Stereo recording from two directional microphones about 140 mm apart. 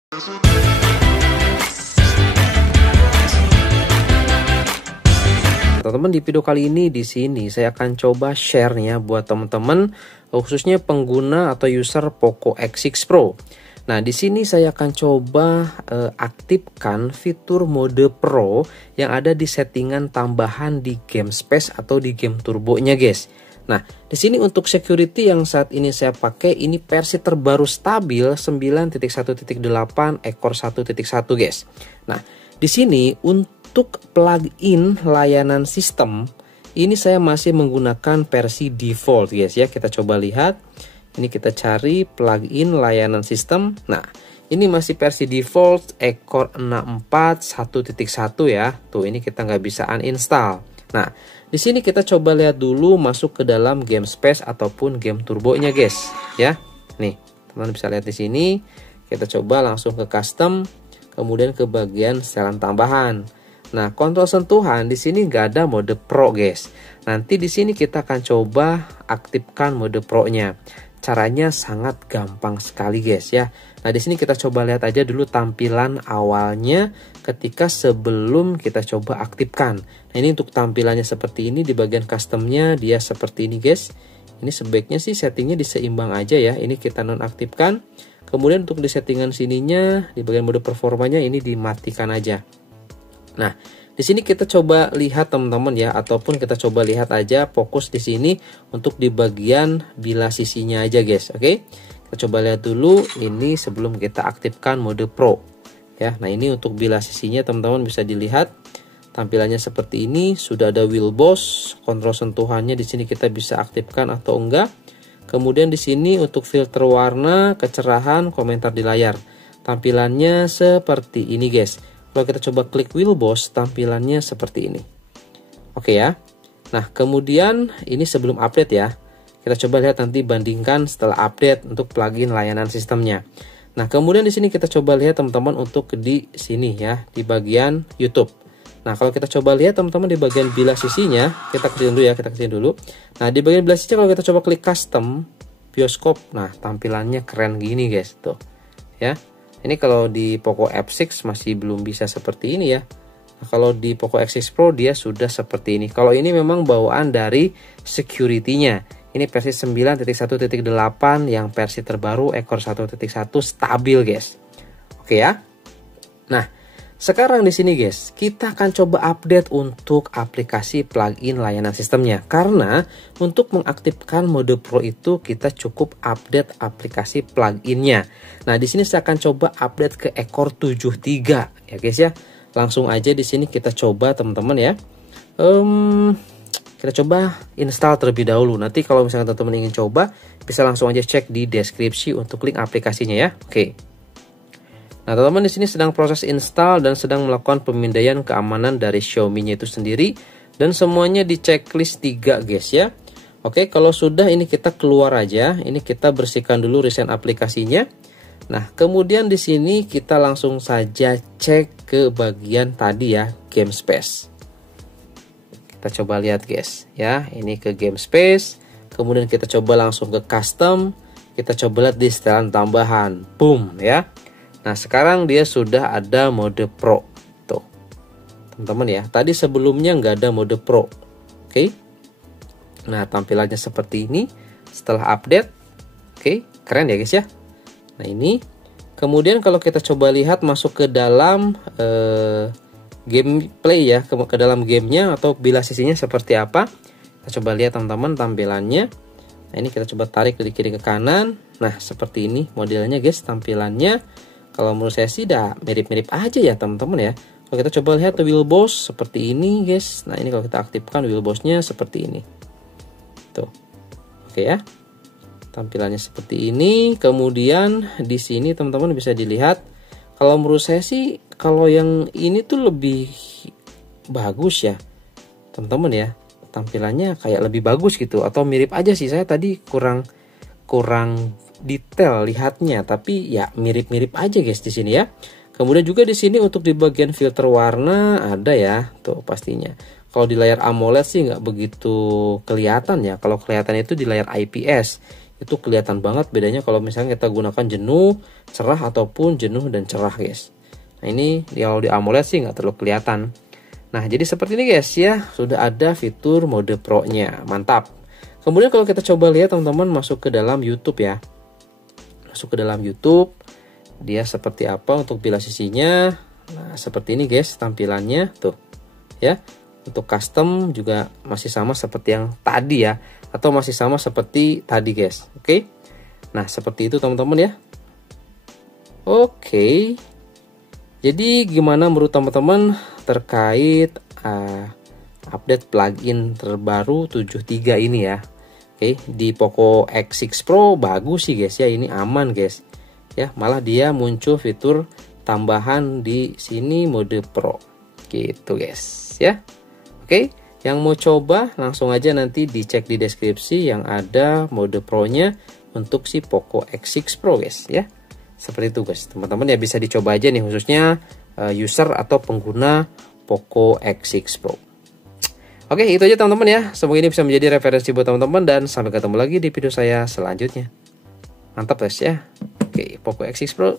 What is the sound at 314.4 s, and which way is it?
Speech, 30° left (ahead or behind).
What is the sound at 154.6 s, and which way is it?
Speech, 15° left (ahead or behind).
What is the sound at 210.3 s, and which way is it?
Speech, 40° left (ahead or behind).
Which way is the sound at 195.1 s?
Centre (ahead or behind).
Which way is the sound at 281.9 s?
20° left (ahead or behind).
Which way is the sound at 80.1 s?
40° left (ahead or behind).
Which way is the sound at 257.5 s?
45° left (ahead or behind).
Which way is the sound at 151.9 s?
15° left (ahead or behind).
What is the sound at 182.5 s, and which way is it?
Speech, 40° left (ahead or behind).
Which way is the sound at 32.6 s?
55° left (ahead or behind).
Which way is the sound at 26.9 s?
30° left (ahead or behind).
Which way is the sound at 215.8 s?
10° left (ahead or behind).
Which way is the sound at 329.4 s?
35° left (ahead or behind).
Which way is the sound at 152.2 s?
30° left (ahead or behind).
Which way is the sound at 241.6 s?
30° left (ahead or behind).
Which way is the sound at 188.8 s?
20° left (ahead or behind).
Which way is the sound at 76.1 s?
25° left (ahead or behind).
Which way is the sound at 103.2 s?
20° left (ahead or behind).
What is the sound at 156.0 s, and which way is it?
Speech, 20° left (ahead or behind).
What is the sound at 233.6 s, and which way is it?
Speech, 25° left (ahead or behind).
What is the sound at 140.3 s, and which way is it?
Speech, 30° left (ahead or behind).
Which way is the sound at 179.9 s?
10° left (ahead or behind).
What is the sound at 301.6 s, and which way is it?
Speech, 15° left (ahead or behind).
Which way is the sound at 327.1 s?
40° left (ahead or behind).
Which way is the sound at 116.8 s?
45° left (ahead or behind).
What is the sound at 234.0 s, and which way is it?
Speech, 10° left (ahead or behind).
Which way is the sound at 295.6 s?
35° left (ahead or behind).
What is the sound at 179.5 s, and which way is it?
Speech, 25° left (ahead or behind).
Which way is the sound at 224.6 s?
5° left (ahead or behind).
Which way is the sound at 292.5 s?
35° left (ahead or behind).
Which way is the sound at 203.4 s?
40° left (ahead or behind).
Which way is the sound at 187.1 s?
25° left (ahead or behind).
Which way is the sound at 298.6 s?
30° left (ahead or behind).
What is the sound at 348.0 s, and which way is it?
Speech, centre (ahead or behind).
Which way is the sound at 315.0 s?
40° left (ahead or behind).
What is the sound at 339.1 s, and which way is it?
Speech, 45° left (ahead or behind).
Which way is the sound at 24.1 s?
45° left (ahead or behind).